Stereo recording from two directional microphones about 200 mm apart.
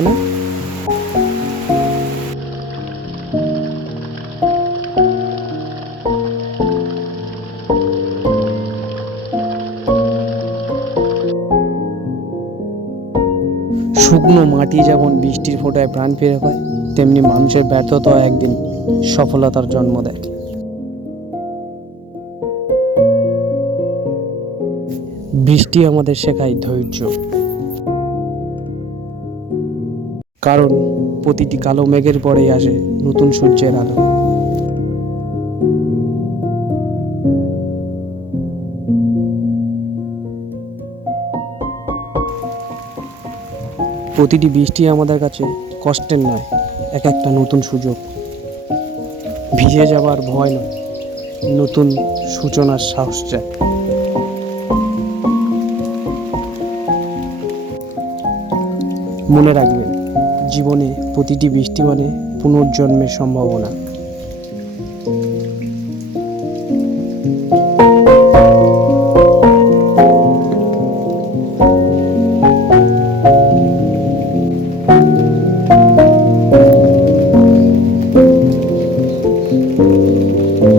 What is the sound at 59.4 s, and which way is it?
Speech, 30° right (ahead or behind).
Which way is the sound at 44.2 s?
35° right (ahead or behind).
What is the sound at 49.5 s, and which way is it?
Speech, 35° right (ahead or behind).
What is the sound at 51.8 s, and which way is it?
Speech, 20° right (ahead or behind).